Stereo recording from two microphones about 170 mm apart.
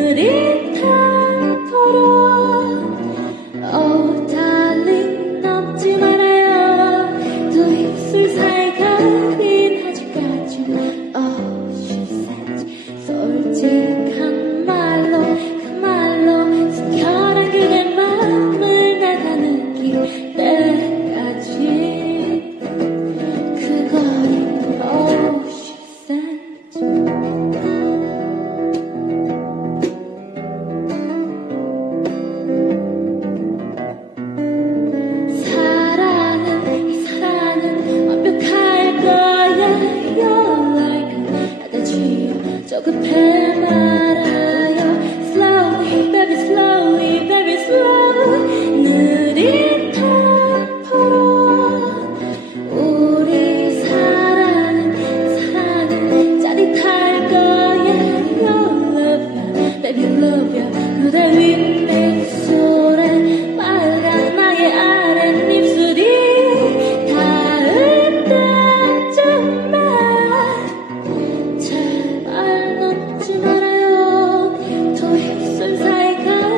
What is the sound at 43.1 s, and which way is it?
Music, 25° right (ahead or behind).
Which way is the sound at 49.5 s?
50° right (ahead or behind).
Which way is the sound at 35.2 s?
25° right (ahead or behind).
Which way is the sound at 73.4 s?
25° right (ahead or behind).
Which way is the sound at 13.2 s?
25° right (ahead or behind).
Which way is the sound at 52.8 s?
30° right (ahead or behind).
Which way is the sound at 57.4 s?
25° right (ahead or behind).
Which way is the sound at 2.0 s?
25° right (ahead or behind).